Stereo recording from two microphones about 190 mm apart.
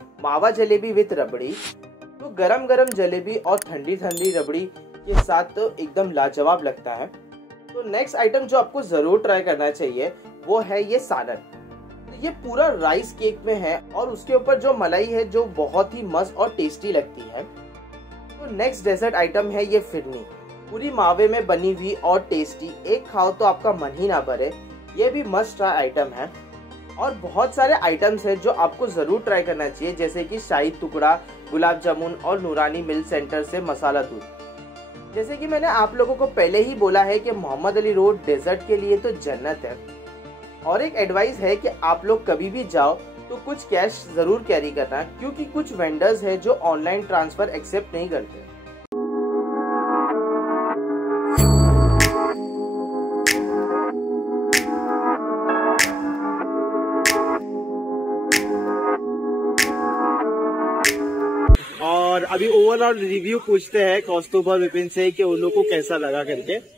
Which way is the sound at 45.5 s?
10° left (ahead or behind).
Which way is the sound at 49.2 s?
Centre (ahead or behind).